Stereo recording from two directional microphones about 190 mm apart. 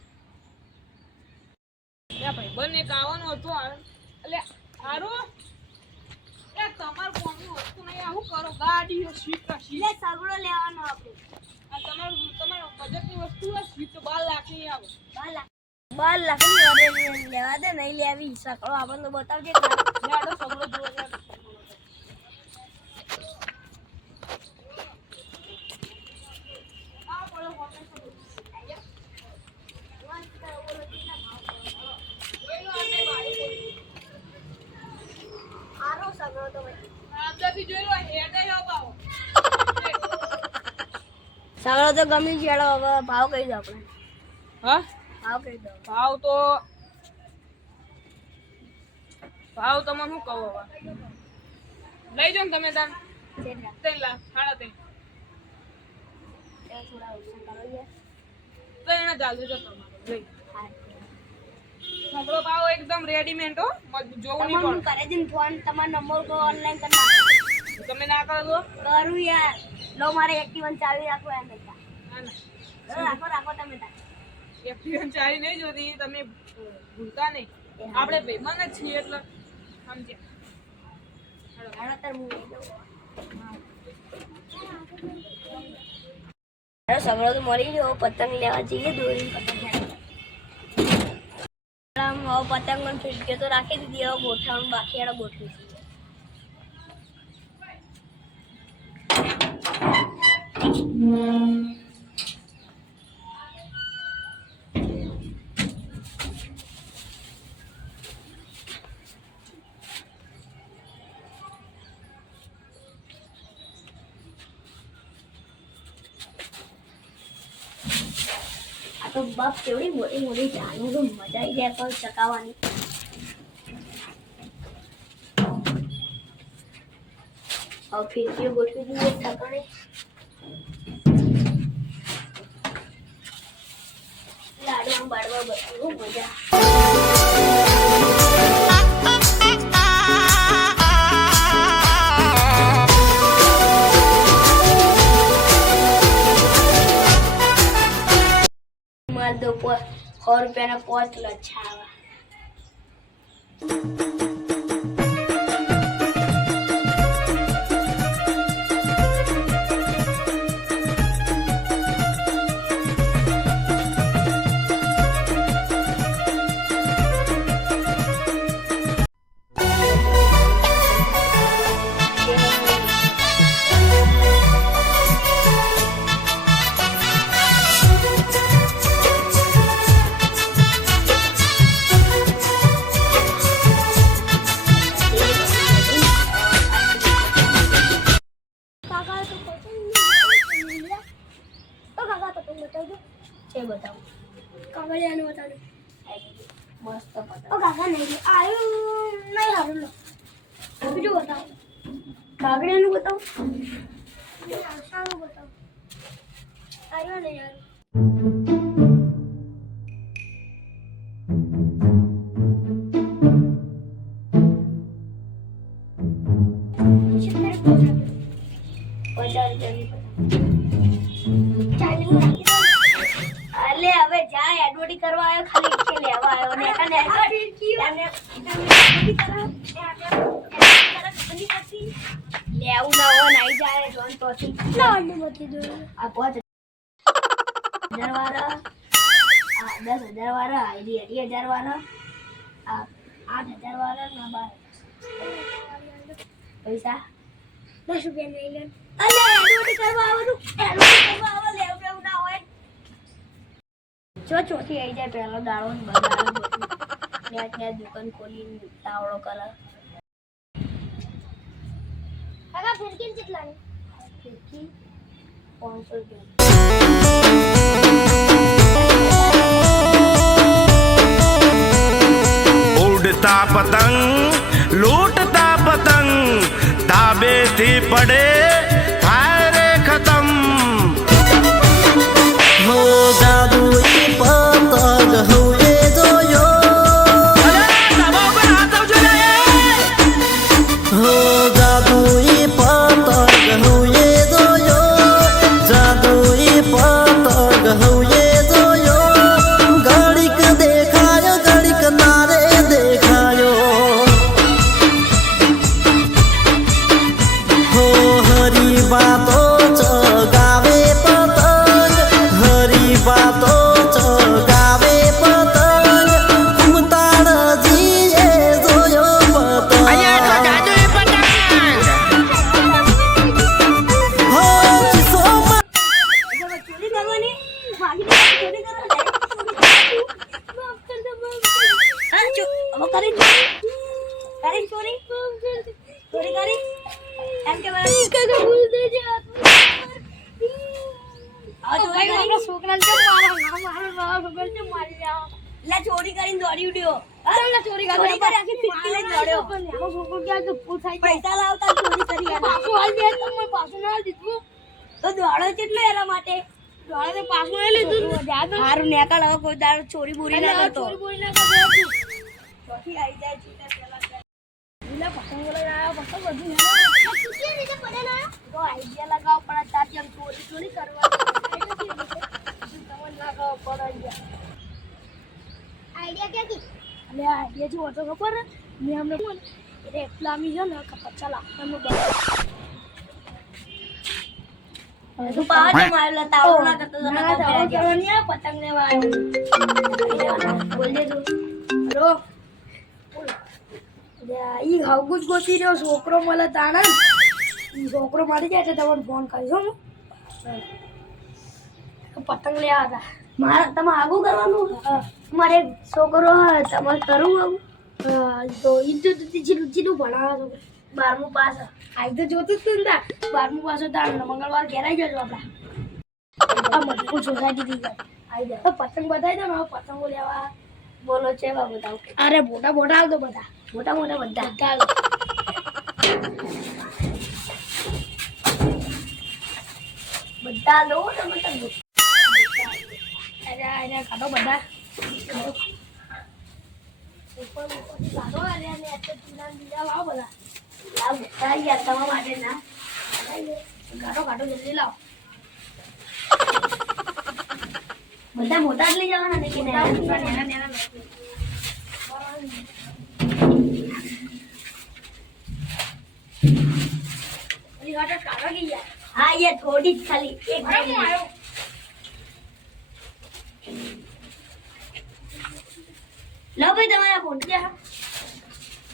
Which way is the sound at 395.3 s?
15° left (ahead or behind).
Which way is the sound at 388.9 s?
Centre (ahead or behind).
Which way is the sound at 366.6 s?
Centre (ahead or behind).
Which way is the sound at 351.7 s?
Centre (ahead or behind).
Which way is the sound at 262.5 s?
5° left (ahead or behind).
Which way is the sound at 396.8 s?
Centre (ahead or behind).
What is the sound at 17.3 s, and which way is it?
A woman's voice, 15° right (ahead or behind).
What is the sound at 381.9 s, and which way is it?
Speech, 10° left (ahead or behind).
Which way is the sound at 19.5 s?
Centre (ahead or behind).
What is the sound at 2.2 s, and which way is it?
Speech, 15° left (ahead or behind).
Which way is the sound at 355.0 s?
10° left (ahead or behind).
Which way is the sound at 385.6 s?
Centre (ahead or behind).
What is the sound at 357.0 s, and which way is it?
A woman's voice, 5° left (ahead or behind).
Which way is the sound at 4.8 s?
25° left (ahead or behind).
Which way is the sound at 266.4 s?
Centre (ahead or behind).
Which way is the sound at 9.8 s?
15° right (ahead or behind).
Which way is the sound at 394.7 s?
25° left (ahead or behind).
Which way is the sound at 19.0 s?
35° right (ahead or behind).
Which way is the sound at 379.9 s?
5° left (ahead or behind).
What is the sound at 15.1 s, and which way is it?
Speech, centre (ahead or behind).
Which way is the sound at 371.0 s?
Centre (ahead or behind).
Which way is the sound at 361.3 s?
Centre (ahead or behind).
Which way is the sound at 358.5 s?
35° left (ahead or behind).